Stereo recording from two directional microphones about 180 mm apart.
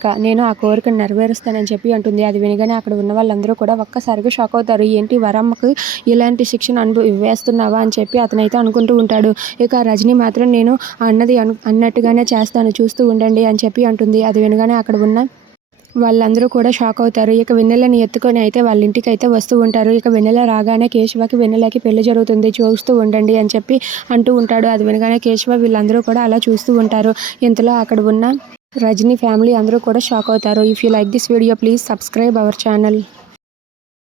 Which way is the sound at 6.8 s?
35° right (ahead or behind).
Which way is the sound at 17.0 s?
45° right (ahead or behind).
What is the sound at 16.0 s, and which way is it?
Speech, 50° right (ahead or behind).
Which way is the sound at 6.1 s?
50° right (ahead or behind).